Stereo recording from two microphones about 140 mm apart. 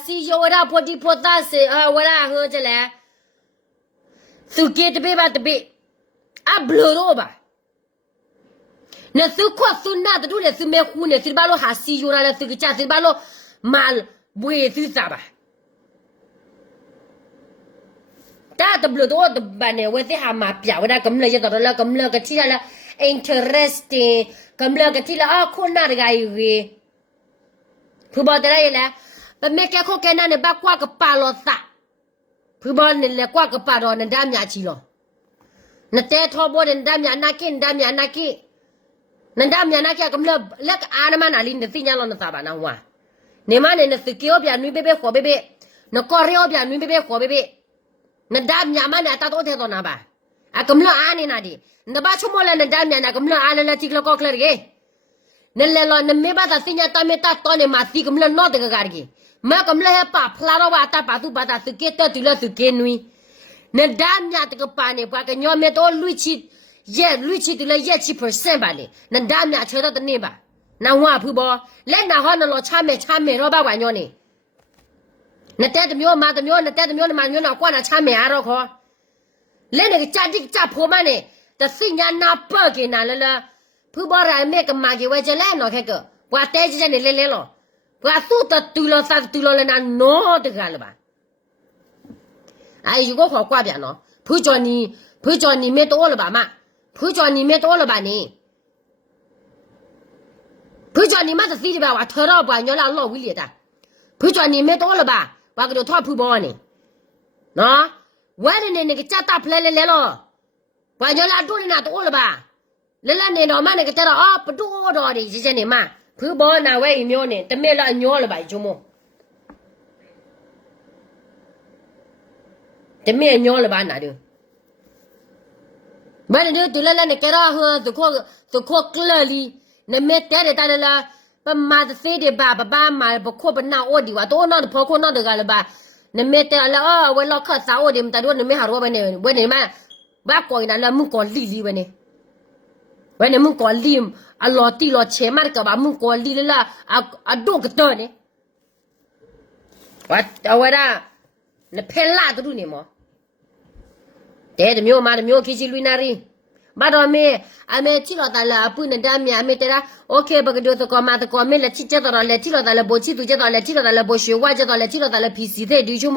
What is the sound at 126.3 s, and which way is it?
Speech, 25° right (ahead or behind).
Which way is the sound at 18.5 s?
20° right (ahead or behind).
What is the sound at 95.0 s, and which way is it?
A woman's voice, 25° right (ahead or behind).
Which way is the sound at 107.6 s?
20° right (ahead or behind).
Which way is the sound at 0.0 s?
30° right (ahead or behind).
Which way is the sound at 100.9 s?
25° right (ahead or behind).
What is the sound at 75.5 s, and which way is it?
A woman's voice, 20° right (ahead or behind).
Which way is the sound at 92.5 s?
20° right (ahead or behind).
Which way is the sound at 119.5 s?
20° left (ahead or behind).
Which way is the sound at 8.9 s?
20° right (ahead or behind).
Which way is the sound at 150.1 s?
20° right (ahead or behind).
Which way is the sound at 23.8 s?
20° right (ahead or behind).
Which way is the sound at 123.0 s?
15° right (ahead or behind).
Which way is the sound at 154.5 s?
20° right (ahead or behind).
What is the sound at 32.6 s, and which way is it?
A woman's voice, 20° right (ahead or behind).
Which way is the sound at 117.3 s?
15° right (ahead or behind).